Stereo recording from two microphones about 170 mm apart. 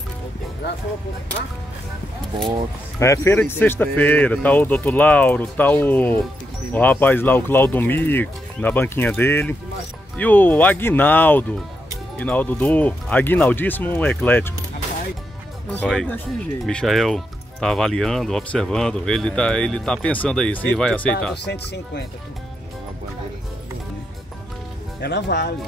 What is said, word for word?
É feira de sexta-feira, tá o doutor Lauro, tá o, o rapaz lá, o Claudomir, na banquinha dele. E o Aguinaldo, Aguinaldo do Aguinaldíssimo Eclético. Olha, Michael tá avaliando, observando, ele tá, ele tá pensando aí se vai aceitar. cento e cinquenta. Ela vale.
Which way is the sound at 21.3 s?
80° left.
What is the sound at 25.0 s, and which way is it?
Speech, 85° left.